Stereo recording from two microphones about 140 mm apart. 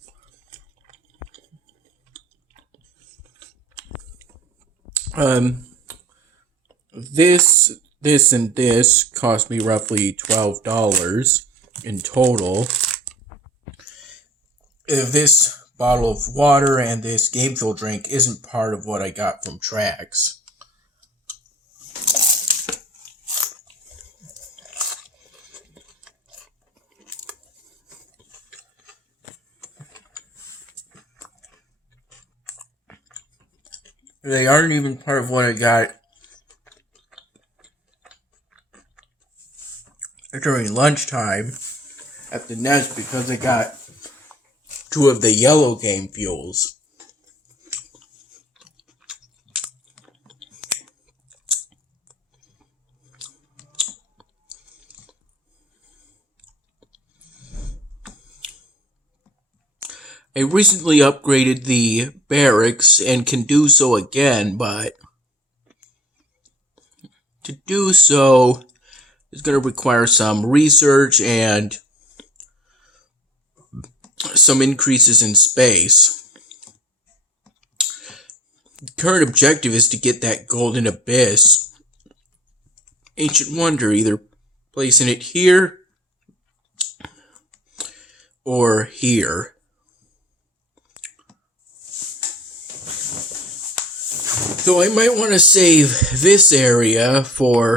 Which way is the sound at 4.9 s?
15° right (ahead or behind).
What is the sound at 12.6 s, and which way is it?
Coin, centre (ahead or behind).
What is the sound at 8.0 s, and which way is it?
Speech, 20° right (ahead or behind).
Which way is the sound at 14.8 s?
20° right (ahead or behind).